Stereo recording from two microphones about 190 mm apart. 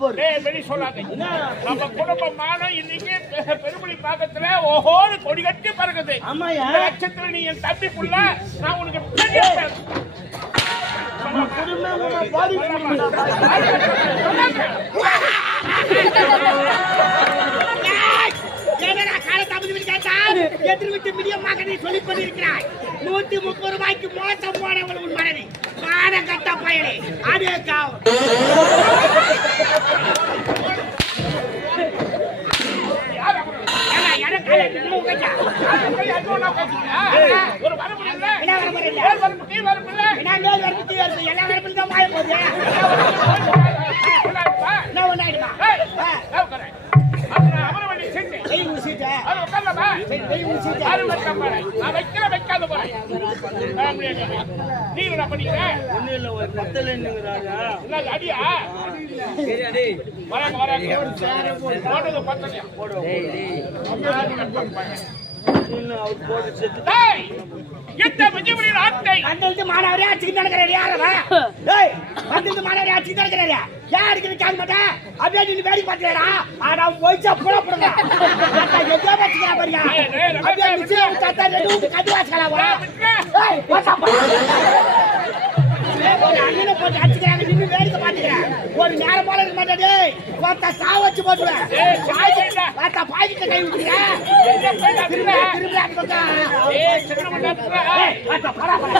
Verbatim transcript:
வெளி சொல்லாதீங்க. நம்ம குடும்பம் மானம் இன்னைக்கு பெருமொழி பாக்கத்துல ஓஹோன்னு கொடி கட்டி பறக்குது. நட்சத்திர நீ என் தம்பி புள்ள, நான் உனக்கு எதிர்விட்டு மீடியம் மகனை சொல்லிக் கொண்டிருக்கிறாய். நூத்தி முப்பது ரூபாய்க்கு மோசம் போனவள் உன் மனைவி மான கட்ட பயலே. அதே காவல் ஒரு வரப்பு எல்லா வரப்பில் தான் மாய போகுது. மாணவரே ஆட்சிக்கு நடக்கிறாரு. மாணவரே ஆட்சிக்கு நடக்கிறாரு. யாருக்கு கேட்க மாட்டேன் அப்படியே நீ வேடிக்கை பார்த்துடா. ஆனா போயிச்சா புட புடுங்க எதோ வச்சுக்கிறா பாரியா. அப்படியே நிச்சயம் தாத்தா ரெண்டு கட்டு வாசகலாவா. ஏய் வாசப்பா ஒரு அண்ணனை போட்டு அடிச்சுக்கிறாங்க. நீ வேடிக்கை பார்த்துக்கிறேன். ஒரு நேரம் போல இருக்க மாட்டே ஒருத்த சா வச்சு போட்டுவேன். தாத்தா பாய்கிட்ட கை விட்டுக்கிறேன். திரும்ப திரும்ப ஏய் சின்ன மண்டா ஏய் தாத்தா பரா பரா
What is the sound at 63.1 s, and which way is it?
Speech, 45° left (ahead or behind).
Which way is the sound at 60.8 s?
55° left (ahead or behind).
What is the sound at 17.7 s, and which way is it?
Run, centre (ahead or behind).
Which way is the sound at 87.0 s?
15° left (ahead or behind).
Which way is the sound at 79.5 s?
15° left (ahead or behind).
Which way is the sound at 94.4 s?
55° left (ahead or behind).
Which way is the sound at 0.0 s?
10° left (ahead or behind).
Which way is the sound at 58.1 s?
5° left (ahead or behind).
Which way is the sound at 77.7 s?
50° left (ahead or behind).